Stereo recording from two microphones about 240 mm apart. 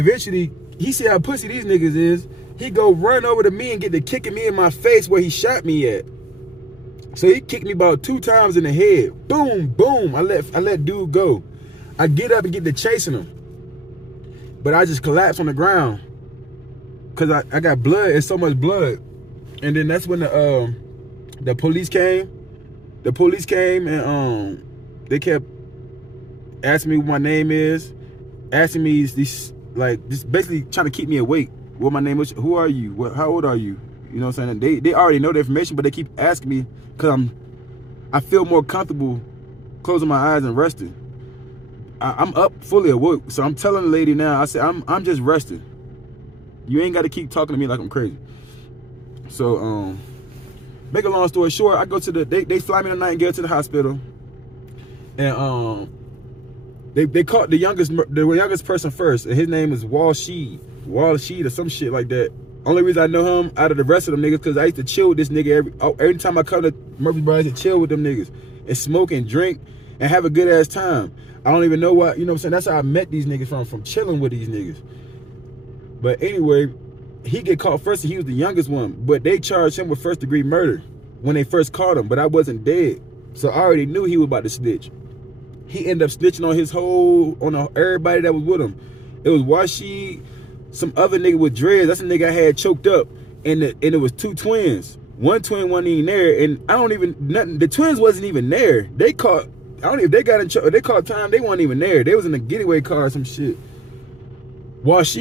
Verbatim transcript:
Eventually, he see how pussy these niggas is. He go run over to me and get to kicking me in my face where he shot me at. So he kicked me about two times in the head. Boom, boom. I let I let dude go. I get up and get to chasing him. But I just collapsed on the ground. Cause I, I got blood. It's so much blood. And then that's when the um the police came. The police came and um they kept asking me what my name is, asking me these like just basically trying to keep me awake. What my name is? Who are you? What? How old are you? You know what I'm saying? They they already know the information, but they keep asking me because I'm I feel more comfortable closing my eyes and resting. I, I'm up fully awoke, so I'm telling the lady now. I said I'm I'm just resting. You ain't got to keep talking to me like I'm crazy. So um, make a long story short, I go to the they they fly me tonight and get to the hospital, and um they they caught the youngest the youngest person first, and his name is Walsheed. Walsheed or some shit like that. Only reason I know him out of the rest of them niggas because I used to chill with this nigga every every time I come to Murfreesboro. I used to chill with them niggas and smoke and drink and have a good ass time. I don't even know what, you know what I'm saying? That's how I met these niggas from, from chilling with these niggas. But anyway, he get caught first and he was the youngest one. But they charged him with first degree murder when they first caught him, but I wasn't dead. So I already knew he was about to snitch. He ended up snitching on his whole, on a, everybody that was with him. It was Washeed, some other nigga with dreads. That's a nigga I had choked up, and the, and it was two twins. One twin wasn't even there, and I don't even nothing. The twins wasn't even there. They caught. I don't even. They got in trouble. They caught time. They weren't even there. They was in a getaway car or some shit. Washeed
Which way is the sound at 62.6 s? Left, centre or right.
Left.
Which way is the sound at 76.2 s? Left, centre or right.
Left.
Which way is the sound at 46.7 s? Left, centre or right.
Left.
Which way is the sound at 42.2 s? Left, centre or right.
Centre.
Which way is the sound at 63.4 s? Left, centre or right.
Left.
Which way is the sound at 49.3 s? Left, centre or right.
Left.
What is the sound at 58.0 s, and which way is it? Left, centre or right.
Speech, left.